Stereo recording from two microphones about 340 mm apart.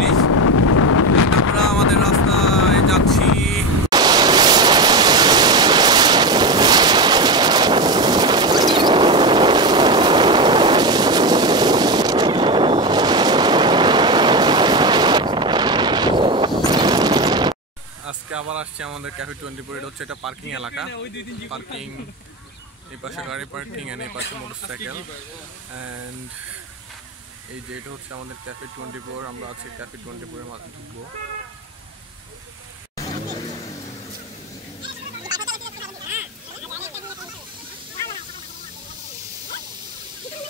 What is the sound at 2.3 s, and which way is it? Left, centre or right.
Vehicle, centre.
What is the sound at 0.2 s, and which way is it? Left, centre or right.
Wind noise, left.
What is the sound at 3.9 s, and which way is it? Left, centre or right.
Pink noise, centre.